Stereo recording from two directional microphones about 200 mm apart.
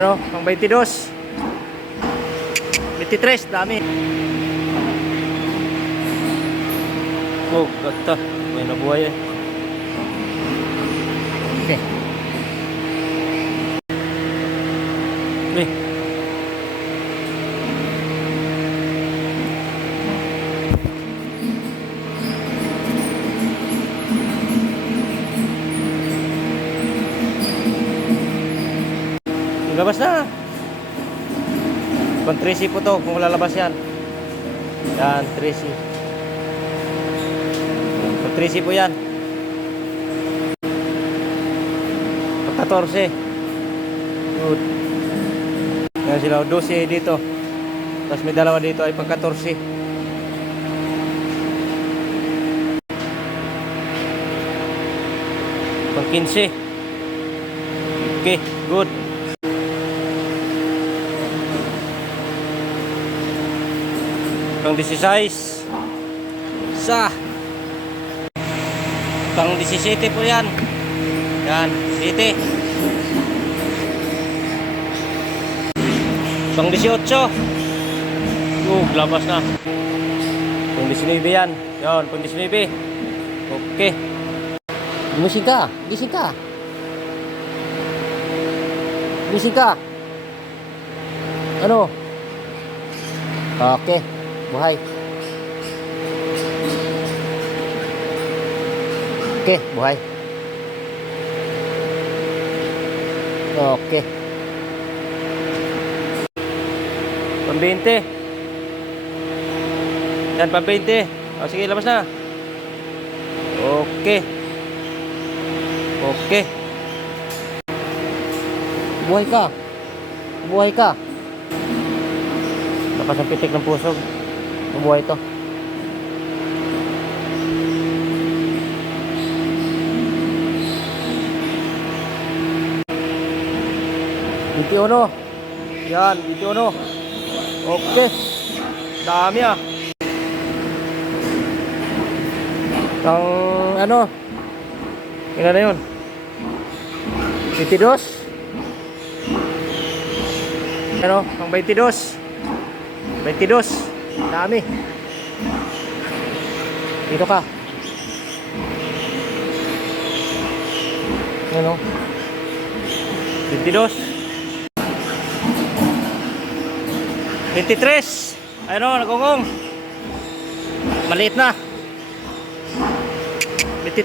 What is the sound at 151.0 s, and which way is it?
Speech, 5° left (ahead or behind).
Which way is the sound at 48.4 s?
Centre (ahead or behind).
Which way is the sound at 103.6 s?
20° left (ahead or behind).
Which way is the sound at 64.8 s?
5° left (ahead or behind).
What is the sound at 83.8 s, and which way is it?
Speech, 5° left (ahead or behind).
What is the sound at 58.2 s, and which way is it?
Speech, 5° left (ahead or behind).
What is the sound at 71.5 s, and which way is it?
Speech, centre (ahead or behind).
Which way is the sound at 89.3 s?
15° left (ahead or behind).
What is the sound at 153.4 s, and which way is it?
Speech, 5° left (ahead or behind).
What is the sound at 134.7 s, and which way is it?
Speech, 15° left (ahead or behind).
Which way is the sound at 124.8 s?
15° left (ahead or behind).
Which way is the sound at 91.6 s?
15° left (ahead or behind).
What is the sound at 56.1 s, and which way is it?
Speech, 5° left (ahead or behind).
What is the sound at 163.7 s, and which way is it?
Speech, centre (ahead or behind).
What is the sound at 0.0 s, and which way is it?
Speech, 5° left (ahead or behind).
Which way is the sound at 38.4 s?
Centre (ahead or behind).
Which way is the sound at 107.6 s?
10° left (ahead or behind).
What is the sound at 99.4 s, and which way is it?
Speech, 15° left (ahead or behind).